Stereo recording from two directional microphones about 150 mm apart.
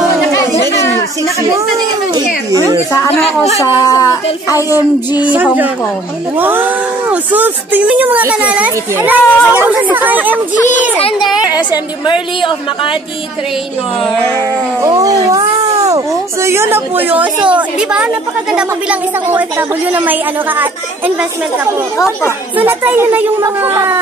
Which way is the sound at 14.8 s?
25° right (ahead or behind).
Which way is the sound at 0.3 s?
20° left (ahead or behind).